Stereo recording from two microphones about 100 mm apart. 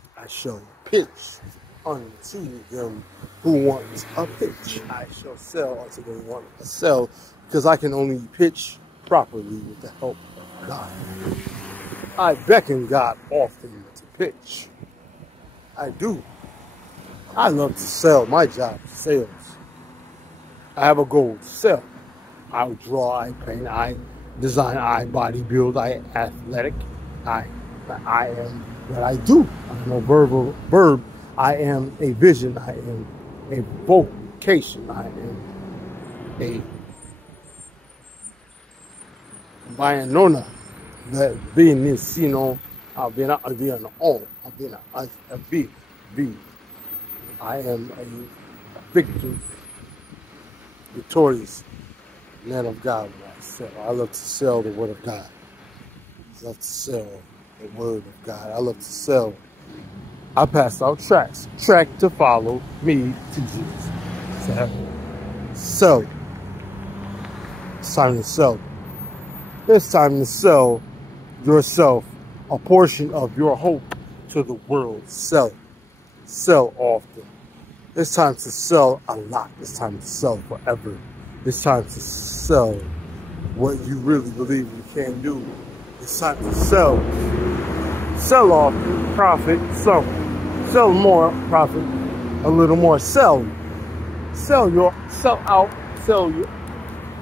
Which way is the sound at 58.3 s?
35° right (ahead or behind).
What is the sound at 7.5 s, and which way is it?
Speech, 35° right (ahead or behind).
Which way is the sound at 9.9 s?
55° right (ahead or behind).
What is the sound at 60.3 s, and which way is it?
Speech, 25° right (ahead or behind).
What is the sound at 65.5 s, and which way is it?
Speech, 45° right (ahead or behind).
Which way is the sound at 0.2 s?
25° right (ahead or behind).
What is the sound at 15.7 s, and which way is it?
Speech, 30° right (ahead or behind).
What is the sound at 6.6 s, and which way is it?
Speech, 45° right (ahead or behind).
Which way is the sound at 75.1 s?
30° right (ahead or behind).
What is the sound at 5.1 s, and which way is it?
Speech, 25° right (ahead or behind).